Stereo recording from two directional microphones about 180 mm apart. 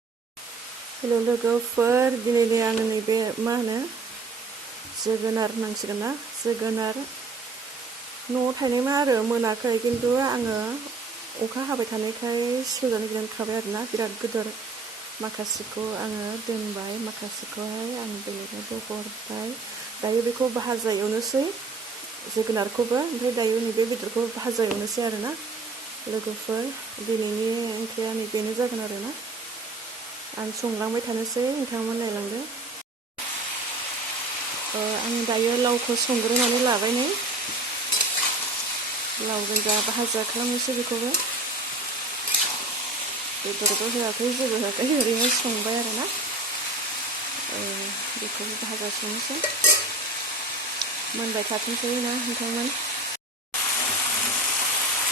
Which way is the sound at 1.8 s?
10° right (ahead or behind).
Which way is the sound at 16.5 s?
20° right (ahead or behind).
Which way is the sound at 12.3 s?
20° right (ahead or behind).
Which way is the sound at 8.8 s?
20° right (ahead or behind).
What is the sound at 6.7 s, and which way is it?
Speech, 20° right (ahead or behind).